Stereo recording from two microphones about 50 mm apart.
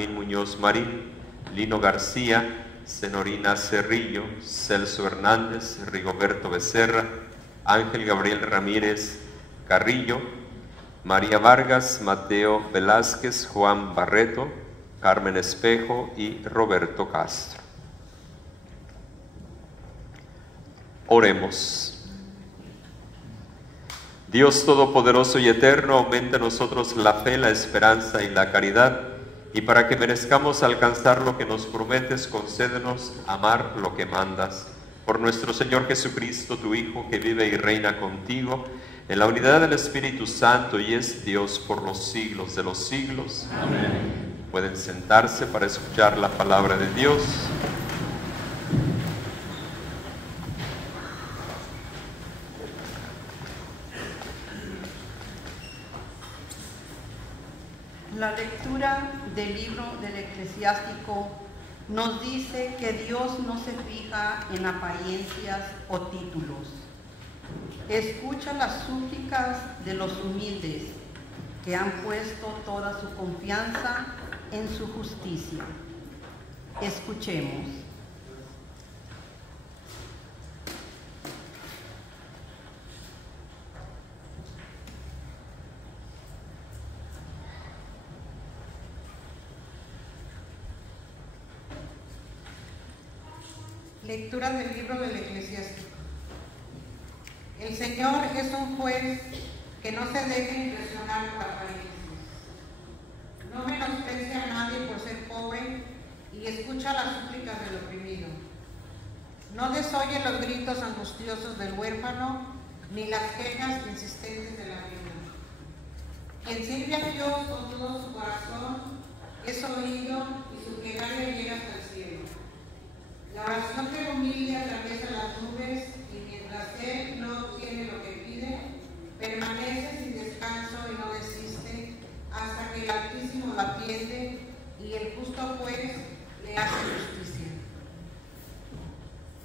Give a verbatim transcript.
Muñoz Marín, Lino García, Zenorina Cerrillo, Celso Hernández, Rigoberto Becerra, Ángel Gabriel Ramírez Carrillo, María Vargas, Mateo Velázquez, Juan Barreto, Carmen Espejo y Roberto Castro. Oremos. Dios Todopoderoso y Eterno, aumenta en nosotros la fe, la esperanza y la caridad, y para que merezcamos alcanzar lo que nos prometes, concédenos amar lo que mandas. Por nuestro Señor Jesucristo, tu Hijo, que vive y reina contigo, en la unidad del Espíritu Santo, y es Dios por los siglos de los siglos. Amén. Pueden sentarse para escuchar la palabra de Dios. La lectura del libro del Eclesiástico nos dice que Dios no se fija en apariencias o títulos. Escucha las súplicas de los humildes que han puesto toda su confianza en su justicia. Escuchemos. Lectura del libro del Eclesiástico. El Señor es un juez que no se deja impresionar por apariencias. No menosprecia a nadie por ser pobre y escucha las súplicas del oprimido. No desoye los gritos angustiosos del huérfano ni las quejas insistentes de la viuda. Quien sirve a Dios con todo su corazón es oído y su plegaria llega hasta el cielo. La oración que humilde atraviesa las nubes y mientras él no obtiene lo que pide, permanece sin descanso y no desiste hasta que el Altísimo lo atiende y el justo juez le hace justicia.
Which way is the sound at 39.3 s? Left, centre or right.
Left.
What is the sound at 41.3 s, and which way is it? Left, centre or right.
A man's voice, left.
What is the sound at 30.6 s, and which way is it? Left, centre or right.
Speech, left.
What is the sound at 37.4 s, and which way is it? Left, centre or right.
A man's voice, centre.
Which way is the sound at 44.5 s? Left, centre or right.
Left.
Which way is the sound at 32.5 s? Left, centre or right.
Left.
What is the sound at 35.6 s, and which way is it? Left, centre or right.
A man's voice, left.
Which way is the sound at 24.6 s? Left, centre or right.
Left.